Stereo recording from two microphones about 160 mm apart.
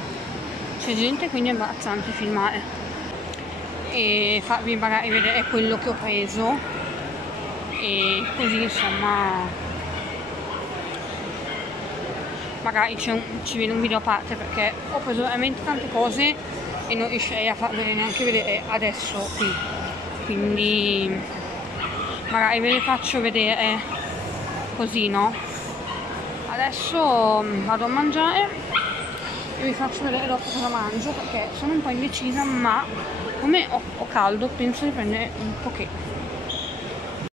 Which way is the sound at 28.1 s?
10° right (ahead or behind).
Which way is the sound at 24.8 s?
10° right (ahead or behind).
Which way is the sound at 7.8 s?
5° right (ahead or behind).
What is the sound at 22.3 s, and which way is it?
A woman's voice, 5° right (ahead or behind).